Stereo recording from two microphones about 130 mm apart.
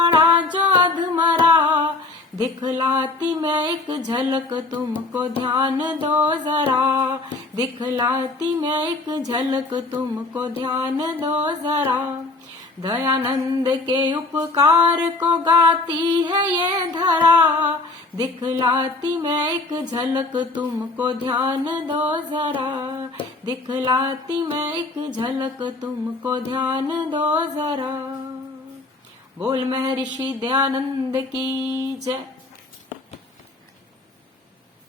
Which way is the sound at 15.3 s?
30° right (ahead or behind).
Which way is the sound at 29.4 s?
30° right (ahead or behind).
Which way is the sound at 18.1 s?
35° right (ahead or behind).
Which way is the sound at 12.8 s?
30° right (ahead or behind).